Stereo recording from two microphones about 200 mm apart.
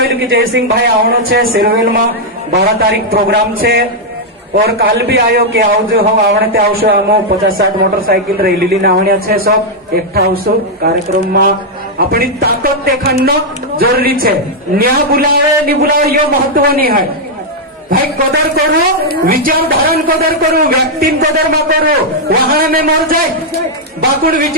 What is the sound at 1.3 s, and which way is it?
A man's voice, 45° right (ahead or behind).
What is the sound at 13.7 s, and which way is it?
A man's voice, 50° right (ahead or behind).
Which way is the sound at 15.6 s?
50° right (ahead or behind).